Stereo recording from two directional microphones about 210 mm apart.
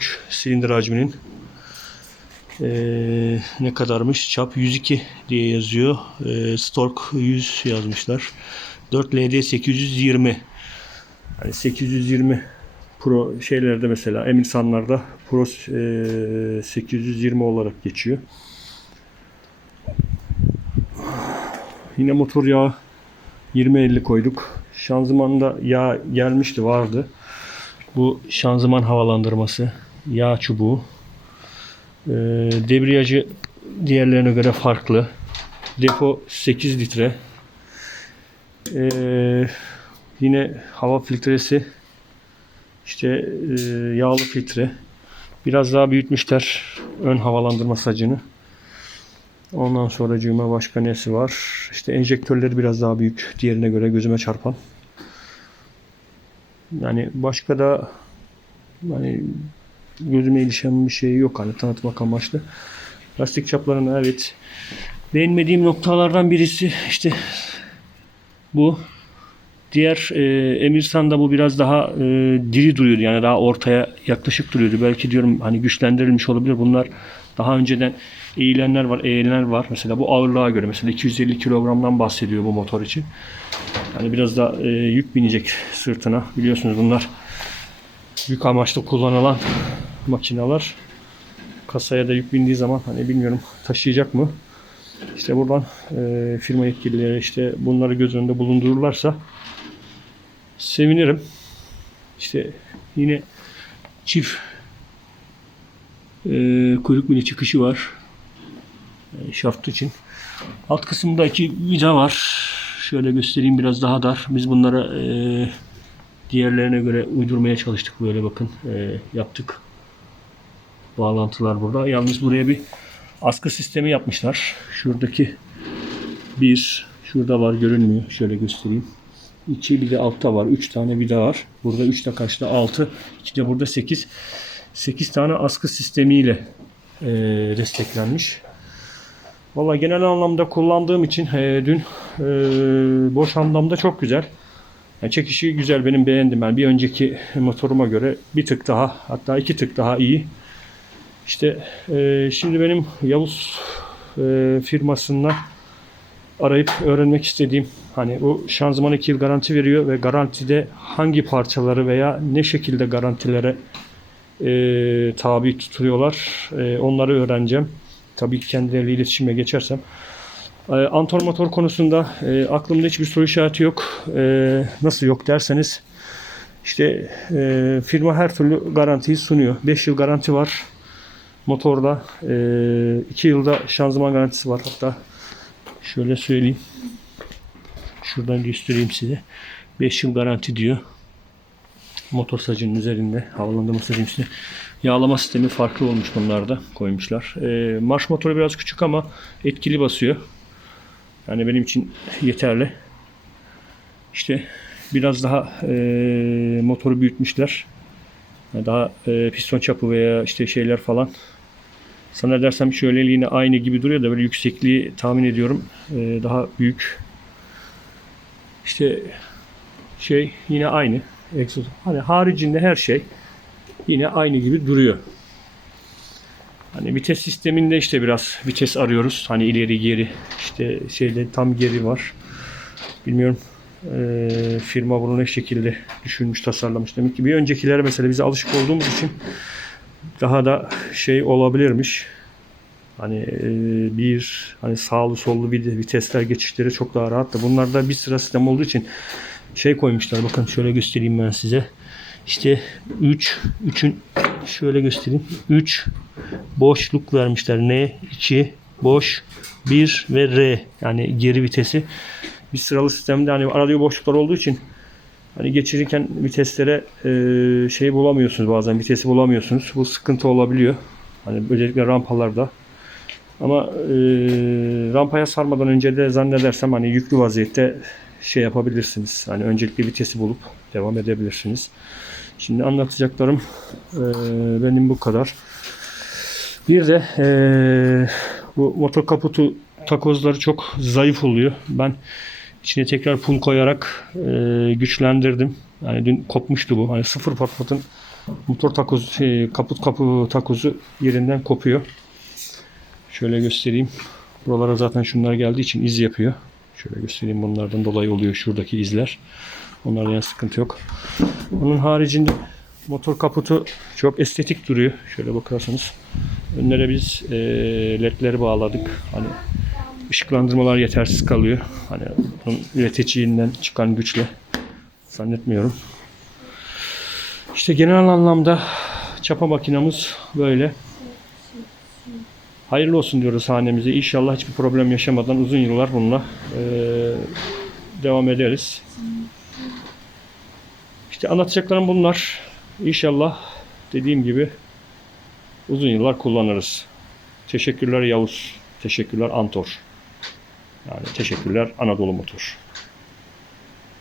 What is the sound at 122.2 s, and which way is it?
Speech, 15° right (ahead or behind).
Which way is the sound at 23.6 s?
Centre (ahead or behind).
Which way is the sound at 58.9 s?
Centre (ahead or behind).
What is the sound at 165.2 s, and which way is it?
Speech, 5° right (ahead or behind).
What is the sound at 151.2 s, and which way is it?
Speech, 10° right (ahead or behind).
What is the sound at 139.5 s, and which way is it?
Speech, 10° right (ahead or behind).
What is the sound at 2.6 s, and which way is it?
Speech, 5° left (ahead or behind).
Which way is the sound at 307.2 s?
Centre (ahead or behind).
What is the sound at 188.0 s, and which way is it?
Speech, centre (ahead or behind).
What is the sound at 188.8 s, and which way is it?
Speech, centre (ahead or behind).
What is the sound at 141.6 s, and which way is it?
Speech, 5° right (ahead or behind).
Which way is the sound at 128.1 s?
25° right (ahead or behind).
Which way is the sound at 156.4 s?
5° right (ahead or behind).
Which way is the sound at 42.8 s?
5° right (ahead or behind).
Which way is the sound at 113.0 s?
30° right (ahead or behind).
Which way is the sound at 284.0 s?
20° right (ahead or behind).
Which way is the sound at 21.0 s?
15° right (ahead or behind).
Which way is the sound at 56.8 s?
Centre (ahead or behind).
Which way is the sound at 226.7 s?
10° right (ahead or behind).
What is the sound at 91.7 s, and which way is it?
Speech, 5° right (ahead or behind).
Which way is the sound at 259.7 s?
Centre (ahead or behind).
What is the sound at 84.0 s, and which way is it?
Speech, 5° right (ahead or behind).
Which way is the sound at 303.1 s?
5° left (ahead or behind).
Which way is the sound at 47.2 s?
5° right (ahead or behind).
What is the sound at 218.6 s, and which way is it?
Speech, 15° right (ahead or behind).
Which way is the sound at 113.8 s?
5° right (ahead or behind).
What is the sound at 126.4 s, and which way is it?
Speech, 5° right (ahead or behind).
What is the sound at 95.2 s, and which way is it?
Speech, 10° right (ahead or behind).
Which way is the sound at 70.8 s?
5° right (ahead or behind).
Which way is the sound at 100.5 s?
5° right (ahead or behind).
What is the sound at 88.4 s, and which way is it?
Speech, 5° right (ahead or behind).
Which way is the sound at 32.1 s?
10° right (ahead or behind).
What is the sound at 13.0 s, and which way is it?
Speech, centre (ahead or behind).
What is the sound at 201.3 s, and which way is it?
Speech, 10° right (ahead or behind).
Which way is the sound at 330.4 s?
5° right (ahead or behind).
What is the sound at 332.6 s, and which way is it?
Speech, 5° right (ahead or behind).